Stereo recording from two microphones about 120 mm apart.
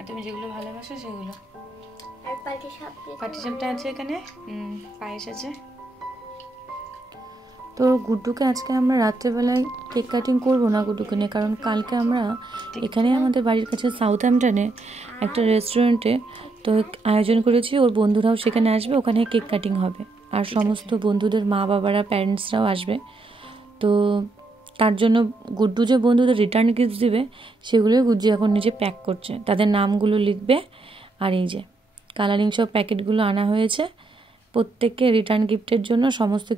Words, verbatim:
তুমি যেগুলো ভালোবাসো সেগুলো। আর পাটিসাপটা পাটিসাপটা আছে এখানে, পায়েস আছে। তো গুড্ডুকে আজকে আমরা রাত্রেবেলায় কেক কাটিং করবো না গুড্ডুকে নিয়ে, কারণ কালকে আমরা এখানে আমাদের বাড়ির কাছে সাউথহ্যাম্পটনে একটা রেস্টুরেন্টে তো আয়োজন করেছি, ওর বন্ধুরাও সেখানে আসবে, ওখানে কেক কাটিং হবে আর সমস্ত বন্ধুদের মা বাবারা প্যারেন্টসরাও আসবে। তো তার জন্য গুড্ডু যে বন্ধুদের রিটার্ন গিফট দেবে সেগুলোই গুড্ডু এখন নিজে প্যাক করছে, তাদের নামগুলো লিখবে। আর এই যে কালারিং সব প্যাকেটগুলো আনা হয়েছে, প্রত্যেককে রিটার্ন গিফটের জন্য সমস্ত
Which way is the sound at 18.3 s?
55° right (ahead or behind).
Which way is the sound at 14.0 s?
75° right (ahead or behind).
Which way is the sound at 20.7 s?
40° right (ahead or behind).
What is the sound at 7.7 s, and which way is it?
Speech, 25° right (ahead or behind).